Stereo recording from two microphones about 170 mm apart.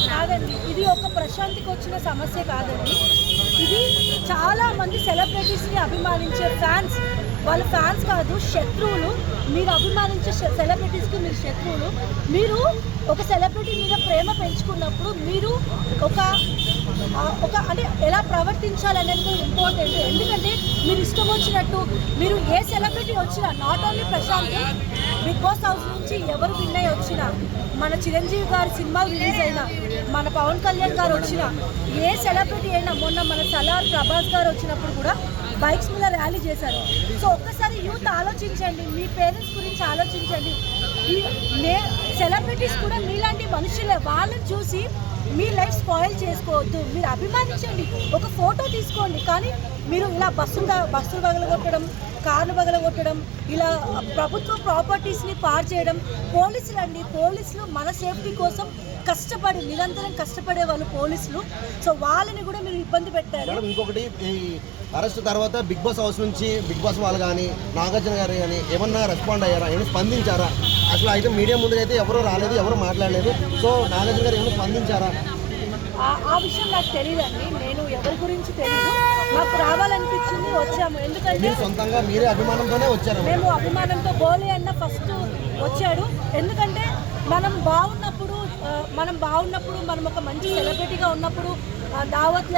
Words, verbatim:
కాదండి, ఇది ఒక ప్రశాంతికి వచ్చిన సమస్య కాదండి. ఇది చాలా మంది సెలబ్రిటీస్ని అభిమానించే ఫ్యాన్స్, వాళ్ళ ఫ్యాన్స్ కాదు శత్రువులు. మీరు అభిమానించే సెలబ్రిటీస్కి మీరు శత్రువులు. మీరు ఒక సెలబ్రిటీ మీద ప్రేమ పెంచుకున్నప్పుడు మీరు ఒక ఒక అంటే ఎలా ప్రవర్తించాలనేది ఇంపార్టెంట్. ఎందుకంటే మీరు ఇష్టం వచ్చినట్టు మీరు ఏ సెలబ్రిటీ వచ్చినా, not only Prashanth, big boss house నుంచి ఎవరు విన్ అయ్యి వచ్చినా, మన చిరంజీవి గారి సినిమాలు రిలీజ్ అయినా, మన పవన్ కళ్యాణ్ గారు వచ్చినా, ఏ సెలబ్రిటీ అయినా, మొన్న మన సలార్ ప్రభాస్ గారు వచ్చినప్పుడు కూడా బైక్స్ మీద ర్యాలీ చేశారు. సో ఒక్కసారి యూత్ ఆలోచించండి, మీ పేరెంట్స్ గురించి ఆలోచించండి. ఈ మే సెలబ్రిటీస్ కూడా మీలాంటి మనుషులే, వాళ్ళని చూసి మీ లైఫ్ స్పాయిల్ చేసుకోవద్దు. మీరు అభిమానించండి, ఒక ఫోటో తీసుకోండి, కానీ మీరు ఇలా బస్సులు బస్సులు పగలగొట్టడం, కార్లు పగలగొట్టడం, ఇలా ప్రభుత్వ ప్రాపర్టీస్ని పాడు చేయడం. పోలీసులు అండి, పోలీసులు మన సేఫ్టీ కోసం కష్టపడి నిరంతరం కష్టపడే వాళ్ళు పోలీసులు. సో వాళ్ళని కూడా మీరు ఇబ్బంది పెట్టారు. ఇంకొకటి, ఈ అరెస్ట్ తర్వాత బిగ్ బాస్ హౌస్ నుంచి బిగ్ బాస్ వాళ్ళు కానీ నాగార్జున గారు కానీ ఏమన్నా రెస్పాండ్ అయ్యారా, ఏమైనా స్పందించారా? అసలు అయితే మీడియా ముందుకు అయితే ఎవరు రాలేదు, ఎవరు మాట్లాడలేదు. సో నాగార్జున గారు ఏమైనా స్పందించారా? ఆ విషయం నాకు తెలియదండి, నేను ఎవరి గురించి తెలియదు. నాకు రావాలనిపించింది, వచ్చాము. ఎందుకంటే సొంతంగా మీరే అభిమానంతోనే వచ్చారు. మేము అభిమానంతో గోలీ అన్న ఫస్ట్ వచ్చాడు. ఎందుకంటే మనం బాగున్నప్పుడు మనం బాగున్నప్పుడు మనం ఒక మంచి సెలబ్రిటీగా ఉన్నప్పుడు దావత్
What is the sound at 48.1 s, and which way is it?
Speech, 15° left (ahead or behind).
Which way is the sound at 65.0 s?
20° right (ahead or behind).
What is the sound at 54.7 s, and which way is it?
Speech, 15° left (ahead or behind).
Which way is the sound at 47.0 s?
25° left (ahead or behind).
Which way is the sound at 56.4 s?
35° left (ahead or behind).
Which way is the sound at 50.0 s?
35° left (ahead or behind).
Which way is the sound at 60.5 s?
35° left (ahead or behind).